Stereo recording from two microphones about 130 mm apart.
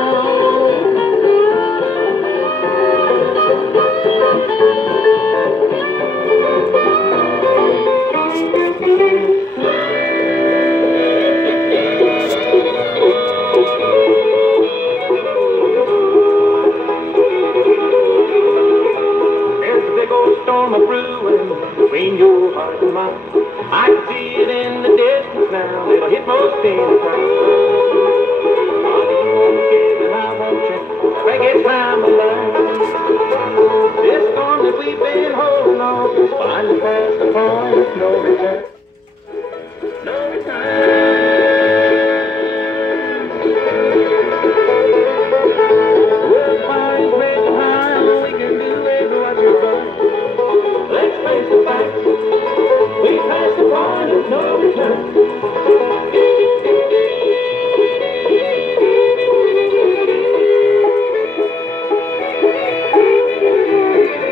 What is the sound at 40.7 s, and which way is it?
Music, 30° left (ahead or behind).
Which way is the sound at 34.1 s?
30° left (ahead or behind).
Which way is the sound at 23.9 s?
15° right (ahead or behind).